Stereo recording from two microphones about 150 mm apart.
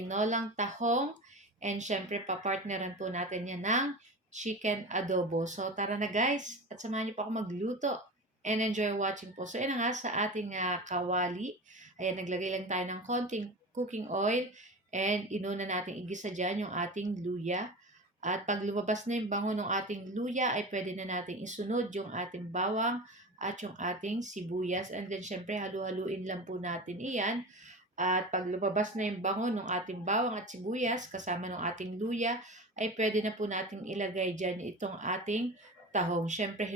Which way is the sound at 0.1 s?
55° right (ahead or behind).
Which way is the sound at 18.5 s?
55° right (ahead or behind).